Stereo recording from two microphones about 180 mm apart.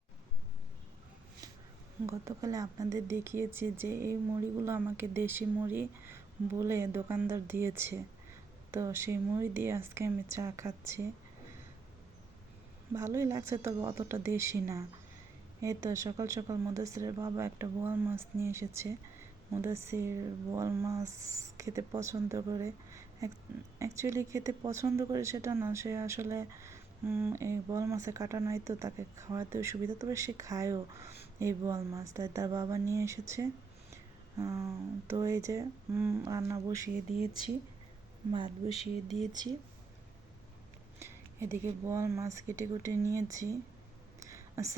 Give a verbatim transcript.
গতকালে আপনাদের দেখিয়েছি যে এই মুড়িগুলো আমাকে দেশি মুড়ি বলে দোকানদার দিয়েছে, তো সেই মুড়ি দিয়ে আজকে আমি চা খাচ্ছি। ভালোই লাগছে, তবে অতটা দেশি না। এই তো সকাল সকাল মুদাসিরের বাবা একটা বোয়াল মাছ নিয়ে এসেছে। মুদাসির বোয়াল মাছ খেতে পছন্দ করে, অ্যাকচুয়ালি খেতে পছন্দ করে সেটা না, সে আসলে এই বোয়াল মাছে কাটা নাই তো তাকে খাওয়াতেও সুবিধা, তবে সে খায়ও এই বোয়াল মাছ, তাই তার বাবা নিয়ে এসেছে। তো এই যে রান্না বসিয়ে দিয়েছি, ভাত বসিয়ে দিয়েছি, এদিকে বোয়াল মাছ কেটে কুটে নিয়েছি।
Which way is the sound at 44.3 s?
15° right (ahead or behind).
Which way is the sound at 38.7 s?
35° left (ahead or behind).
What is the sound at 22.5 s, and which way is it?
Speech, 15° right (ahead or behind).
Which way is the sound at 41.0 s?
15° right (ahead or behind).